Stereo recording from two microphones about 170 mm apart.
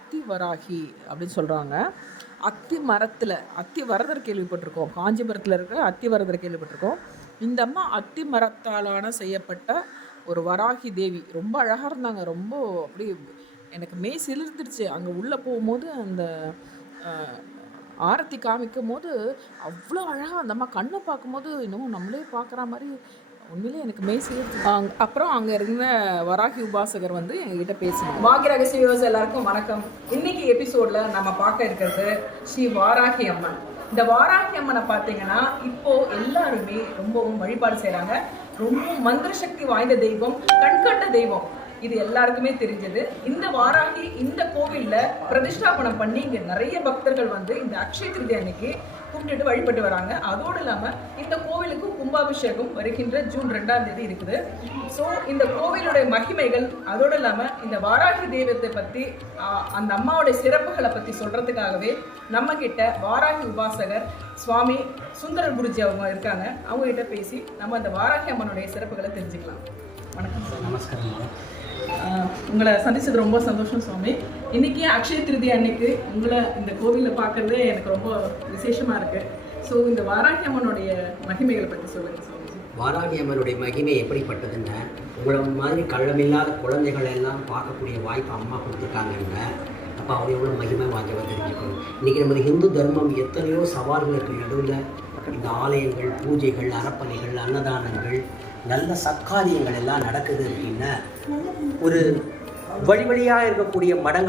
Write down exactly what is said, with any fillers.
அத்தி வராகி அப்படின்னு சொல்கிறாங்க. அத்தி மரத்தில் அத்தி வரதர் கேள்விப்பட்டிருக்கோம், காஞ்சிபுரத்தில் இருக்கிற அத்தி வரதர் கேள்விப்பட்டிருக்கோம். இந்த அம்மா அத்தி மரத்தாலான செய்யப்பட்ட ஒரு வராகி தேவி. ரொம்ப அழகாக இருந்தாங்க. ரொம்ப அப்படி எனக்கு மெய் சிலிர்த்துடுச்சு. அங்கே உள்ளே போகும்போது அந்த ஆரத்தி காமிக்கும் போது அவ்வளோ அழகாக அந்த அம்மா கண்ணை பார்க்கும்போது இன்னமும் நம்மளே பார்க்குற மாதிரி உண்மையிலே எனக்கு மெய் சிலிர்த்து. அப்புறம் அங்கே இருந்த வராகி உபாசகர் வந்து எங்ககிட்ட பேசினாங்க. பாக்ய ரகசிய வியூவர்ஸ் எல்லாருக்கும் வணக்கம். இன்னைக்கு எபிசோடில் நம்ம பார்க்க இருக்கிறது ஸ்ரீ வாராகி அம்மன். இந்த வாராகி அம்மனை பார்த்தீங்கன்னா இப்போ எல்லாருமே ரொம்பவும் வழிபாடு செய்கிறாங்க. ரொம்ப மந்திர சக்தி வாய்ந்த தெய்வம், கண்கண்ட தெய்வம், இது எல்லாருக்குமே தெரிஞ்சது. இந்த வாராகி இந்த கோவில்ல பிரதிஷ்டாபனம் பண்ணி இங்க நிறைய பக்தர்கள் வந்து இந்த அக்ஷய திருதி அன்னைக்கு கும்பிட்டுட்டு வழிபட்டு வராங்க. அதோடு இல்லாம இந்த கோவிலுக்கு கும்பாபிஷேகம் வருகின்ற ஜூன் ரெண்டாம் தேதி இருக்குது. ஸோ இந்த கோவிலுடைய மகிமைகள், அதோடு இல்லாம இந்த வாராகி தெய்வத்தை பத்தி அந்த அம்மாவுடைய சிறப்புகளை பத்தி சொல்றதுக்காகவே நம்ம கிட்ட வாராகி உபாசகர் சுவாமி சுந்தரர் குருஜி அவங்க இருக்காங்க. அவங்க கிட்ட பேசி நம்ம அந்த வாராகி அம்மனுடைய சிறப்புகளை தெரிஞ்சுக்கலாம். வணக்கம் சார். நமஸ்காரம். உங்களை சந்திச்சது ரொம்ப சந்தோஷம் சுவாமி. இன்னைக்கு அக்ஷய திருதி அன்னைக்கு உங்களை இந்த கோவிலில் பார்க்கறது எனக்கு ரொம்ப விசேஷமா இருக்கு. ஸோ இந்த வாராகி அம்மனுடைய மகிமைகளை பற்றி சொல்லுங்க சுவாமி. வாராகி அம்மனுடைய மகிமை எப்படிப்பட்டதுன்னு, உங்களை மாதிரி கள்ளமில்லாத குழந்தைகள் எல்லாம் பார்க்கக்கூடிய வாய்ப்பு அம்மா கொடுத்துருக்காங்கன்னு அப்போ அவங்க எவ்வளோ மகிமை வாங்கியவ தெரிஞ்சுக்கணும். இன்றைக்கி நமது ஹிந்து தர்மம் எத்தனையோ சவால்களுக்கு நடுவில் இந்த ஆலயங்கள், பூஜைகள், அறப்பணிகள், அன்னதானங்கள், நல்ல சத்காரியங்கள் எல்லாம் நடக்குது அப்படின்னா ஒரு வழி வழியாக இருக்கக்கூடிய மடங்கள்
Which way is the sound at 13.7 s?
40° right (ahead or behind).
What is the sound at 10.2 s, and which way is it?
A woman's voice, 25° right (ahead or behind).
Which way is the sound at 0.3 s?
30° right (ahead or behind).